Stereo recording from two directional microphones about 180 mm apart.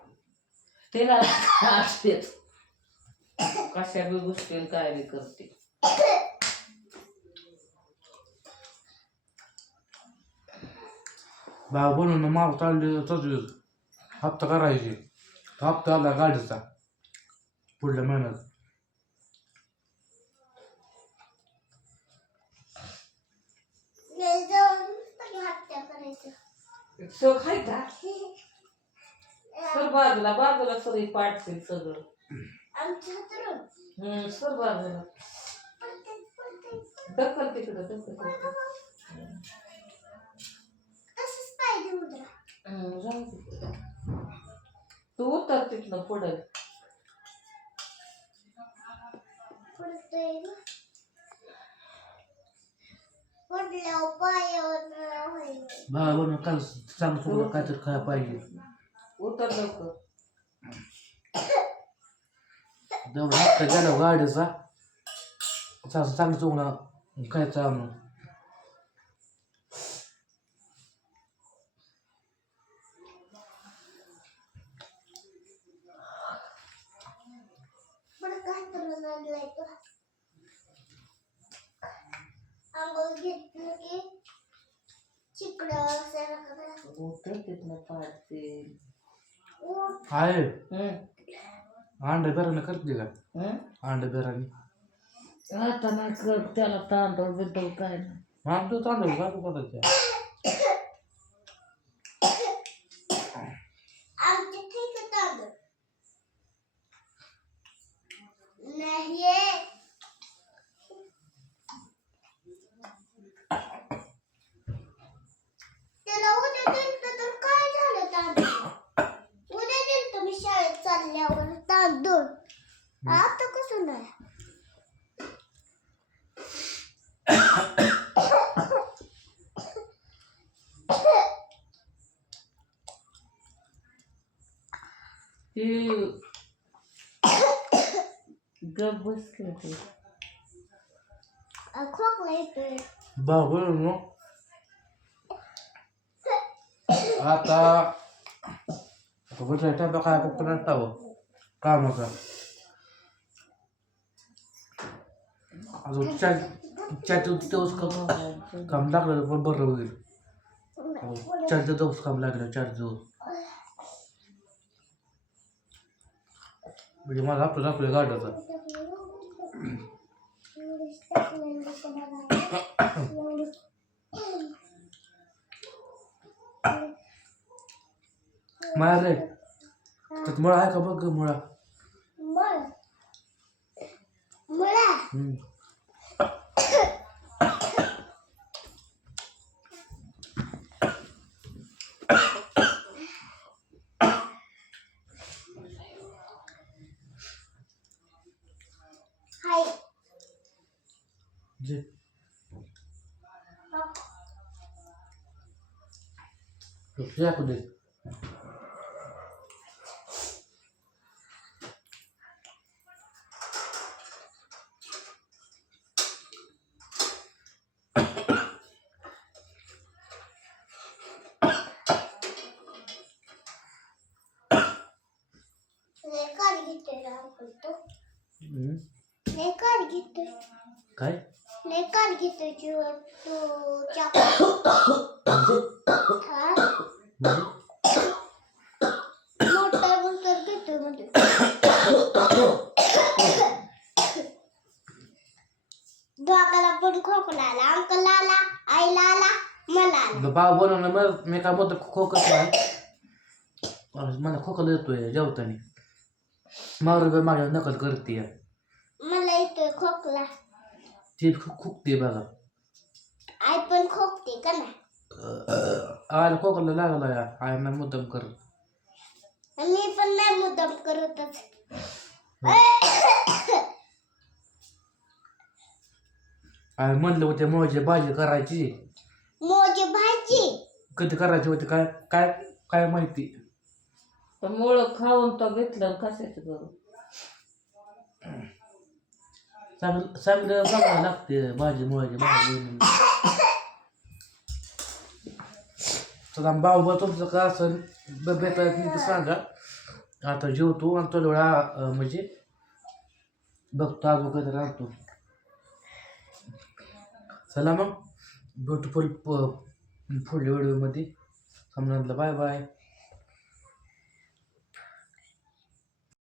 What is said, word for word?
तिला असतेच कशा बी गोष्टी काय बी करते. भाऊ बनवून माग चालले तसं हप्ता करायचे. हप्ता आला गाडीचा पुढल्या महिन्यात. सग खायचा सर बाजूला बाजूला सगळी पाडतील सगळं हम्म सर बाजूला ढकल तिकडं ढकल तू उतर तिथलं पुढं काल सांग तुला काय तर खायला पाहिजे. उतर लवकर जवळ हप्ता गेला गाडीचा सांग चुकला काय चालू. आहे अंडे बिर्याणी करते का? अंडे बिर्याणी आता नाही कर त्याला तांदूळ बिंदूळ काय नाही. हा तू तांदूळ का तू करायचं आता कसं नाही गप बस करते खोकला येतोय बाबा. आता बसायचा काय करतावं काम का अजून चार चारच्या दिवस काम काम लागलं पण बरं होईल. चारच्या दिवस काम लागलं चार दिवस म्हणजे माझा हापूस आपल्या गाठाचा माया रे त्यात मुळा आहे का बघ मुळा जी तो क्या कुछ काय लेकर घेतोय तू मोठा मोटर घेतोय म्हणजे दोघाला पण खोकला आला अंकल आला आईला आला मला आला बाबा बनवलं मग मी काय मोठं खोकत नाही मला खोकला येतोय जेवताना मागं माझ्या नकल करते मला येतोय खोकला ती खोकते बघा आई पण खोकते का ना आईला खोकला लागला या आई नाही मुद्दाम करत मी पण नाही मुद्दाम करतच आई म्हणलं होते मोजे भाजी करायची मोजे भाजी कधी करायची होती काय काय काय माहिती पण मुळ खाऊन तो घेतलं कशाचं करू चांगलं चांगलं बघायला लागते भाजी मुळाची भाजी तर भाऊ तुमचं का असं बेता येत सांगा आता जेवतो आणि तो वेळा म्हणजे बघतो अजून काहीतरी राहतो चला मग ब्युटिफुल पुढल्या व्हिडिओमध्ये समजा बाय बाय.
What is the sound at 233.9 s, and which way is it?
A child's voice, 45° left (ahead or behind).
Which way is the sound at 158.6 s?
10° right (ahead or behind).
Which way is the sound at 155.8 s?
10° right (ahead or behind).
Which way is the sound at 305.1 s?
55° left (ahead or behind).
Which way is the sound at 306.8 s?
10° right (ahead or behind).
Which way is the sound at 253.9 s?
10° right (ahead or behind).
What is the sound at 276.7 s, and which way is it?
A man's voice, 10° right (ahead or behind).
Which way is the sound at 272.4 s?
40° left (ahead or behind).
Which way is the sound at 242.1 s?
35° left (ahead or behind).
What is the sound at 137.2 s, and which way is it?
Cough, 40° left (ahead or behind).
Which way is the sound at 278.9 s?
35° left (ahead or behind).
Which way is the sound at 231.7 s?
45° left (ahead or behind).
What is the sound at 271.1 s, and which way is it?
Roar, 40° left (ahead or behind).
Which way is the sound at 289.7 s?
5° right (ahead or behind).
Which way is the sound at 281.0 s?
10° right (ahead or behind).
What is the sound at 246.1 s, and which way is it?
A child's voice, 40° left (ahead or behind).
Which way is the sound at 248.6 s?
40° left (ahead or behind).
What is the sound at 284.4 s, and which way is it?
Speech, 30° left (ahead or behind).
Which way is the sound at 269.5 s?
40° left (ahead or behind).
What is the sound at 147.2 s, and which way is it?
Speech, 20° right (ahead or behind).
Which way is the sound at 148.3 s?
25° right (ahead or behind).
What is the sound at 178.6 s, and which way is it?
Speech, 10° right (ahead or behind).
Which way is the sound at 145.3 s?
50° left (ahead or behind).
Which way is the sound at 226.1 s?
20° left (ahead or behind).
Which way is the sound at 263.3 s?
40° left (ahead or behind).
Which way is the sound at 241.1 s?
5° right (ahead or behind).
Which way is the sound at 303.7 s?
5° right (ahead or behind).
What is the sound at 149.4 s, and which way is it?
Speech, 20° right (ahead or behind).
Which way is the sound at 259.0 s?
40° left (ahead or behind).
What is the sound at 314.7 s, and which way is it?
Whispering, 60° left (ahead or behind).